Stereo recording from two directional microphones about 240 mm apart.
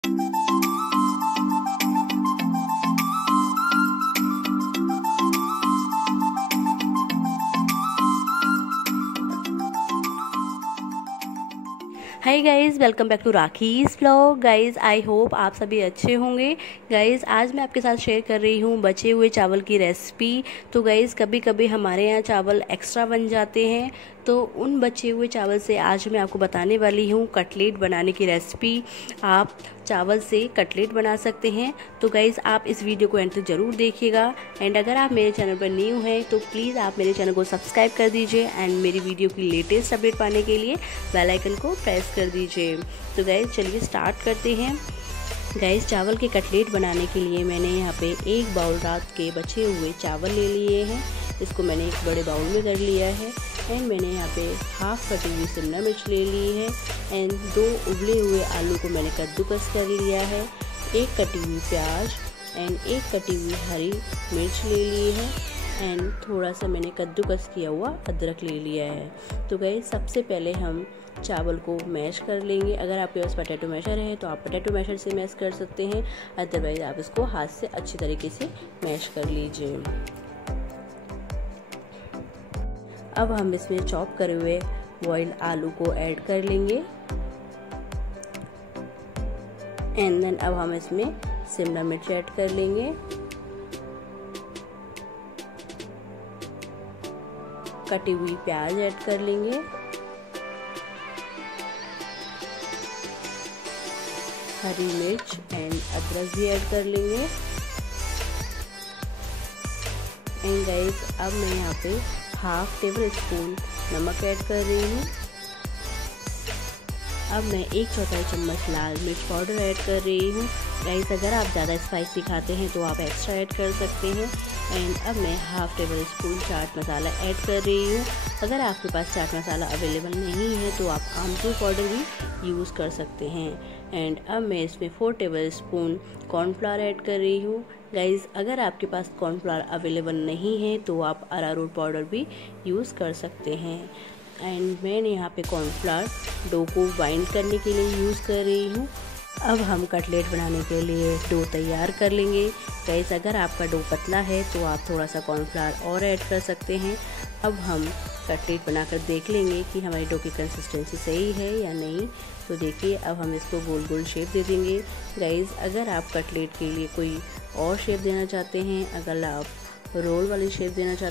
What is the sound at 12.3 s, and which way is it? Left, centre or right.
A woman's voice, left.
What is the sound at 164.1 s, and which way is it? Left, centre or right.
Speech, left.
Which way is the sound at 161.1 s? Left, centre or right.
Left.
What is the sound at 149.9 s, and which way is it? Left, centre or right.
Speech, left.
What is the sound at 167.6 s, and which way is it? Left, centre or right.
Speech, left.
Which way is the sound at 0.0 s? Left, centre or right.
Centre.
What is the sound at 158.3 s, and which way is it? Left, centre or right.
Speech, left.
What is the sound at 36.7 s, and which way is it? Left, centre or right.
A woman's voice, left.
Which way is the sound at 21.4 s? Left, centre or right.
Left.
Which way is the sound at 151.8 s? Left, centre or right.
Left.